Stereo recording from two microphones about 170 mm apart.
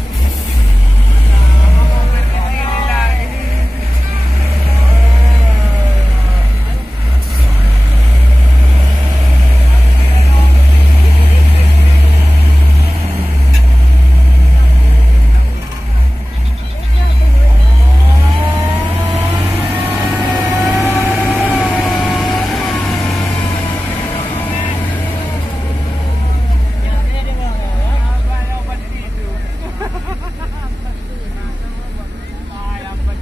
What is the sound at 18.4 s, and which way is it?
Vehicle, 15° right (ahead or behind).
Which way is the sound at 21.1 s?
10° left (ahead or behind).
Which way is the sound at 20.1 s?
5° right (ahead or behind).